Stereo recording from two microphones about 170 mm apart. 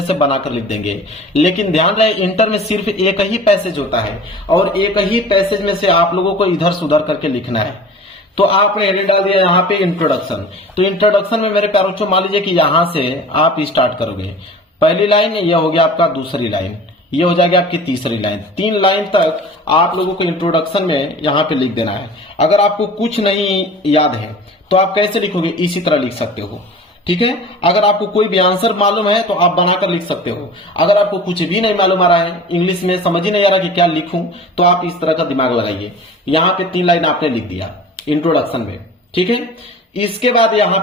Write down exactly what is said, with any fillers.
से बनाकर लिख देंगे। लेकिन ध्यान रहे इंटर में सिर्फ एक ही पैसेज होता है और एक ही पैसेज में से आप लोगों को इधर सुधर करके लिखना है। तो आपने हेडिंग डाल दिया यहाँ पे इंट्रोडक्शन। तो इंट्रोडक्शन में मेरे प्यारे बच्चों मान लीजिए कि यहां से आप स्टार्ट करोगे, पहली लाइन ये हो गया आपका, दूसरी लाइन ये हो जाएगी आपकी तीसरी लाइन, तीन लाइन तक आप लोगों को इंट्रोडक्शन में यहाँ पे लिख देना है। अगर आपको कुछ नहीं याद है तो आप कैसे लिखोगे, इसी तरह लिख सकते हो, ठीक है। अगर आपको कोई भी आंसर मालूम है तो आप बनाकर लिख सकते हो। अगर आपको कुछ भी नहीं मालूम आ रहा है, इंग्लिश में समझ ही नहीं आ रहा कि क्या लिखूं, तो आप इस तरह का दिमाग लगाइए। यहाँ पे तीन लाइन आपने लिख दिया इंट्रोडक्शन में, ठीक है। इसके बाद यहाँ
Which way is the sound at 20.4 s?
30° left (ahead or behind).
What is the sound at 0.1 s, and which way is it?
A man's voice, 35° left (ahead or behind).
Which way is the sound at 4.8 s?
30° left (ahead or behind).